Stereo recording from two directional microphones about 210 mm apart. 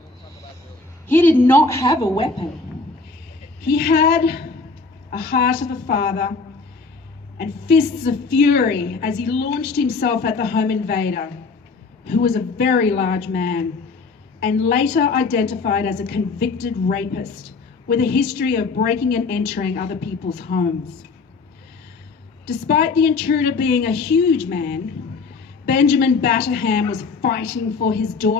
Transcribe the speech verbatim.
He did not have a weapon. He had a heart of a father and fists of fury as he launched himself at the home invader, who was a very large man and later identified as a convicted rapist with a history of breaking and entering other people's homes. Despite the intruder being a huge man, Benjamin Batterham was fighting for his daughter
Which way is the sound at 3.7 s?
50° left (ahead or behind).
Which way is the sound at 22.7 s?
50° left (ahead or behind).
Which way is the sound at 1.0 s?
10° left (ahead or behind).